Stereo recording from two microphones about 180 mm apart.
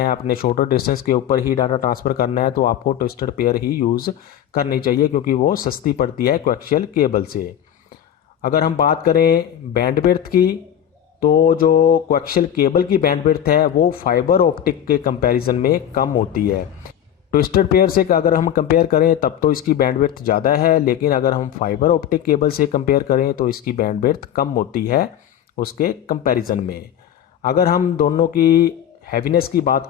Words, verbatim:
आपने shorter distance के ऊपर ही डाटा ट्रांसफ़र करना है तो आपको ट्विस्टेड पेयर ही यूज़ करनी चाहिए क्योंकि वो सस्ती पड़ती है कोएक्सियल केबल से। अगर हम बात करें बैंडविड्थ की तो जो कोएक्सियल केबल की बैंडविड्थ है वो फाइबर ऑप्टिक के कंपैरिजन में कम होती है। ट्विस्टेड पेयर से अगर हम कंपेयर करें तब तो इसकी बैंडविड्थ ज़्यादा है, लेकिन अगर हम फाइबर ऑप्टिक केबल से कंपेयर करें तो इसकी बैंडविड्थ कम होती है उसके कंपैरिजन में। अगर हम दोनों की हैवीनेस की बात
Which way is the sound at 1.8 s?
55° left (ahead or behind).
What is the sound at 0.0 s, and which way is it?
Speech, 55° left (ahead or behind).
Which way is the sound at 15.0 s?
55° left (ahead or behind).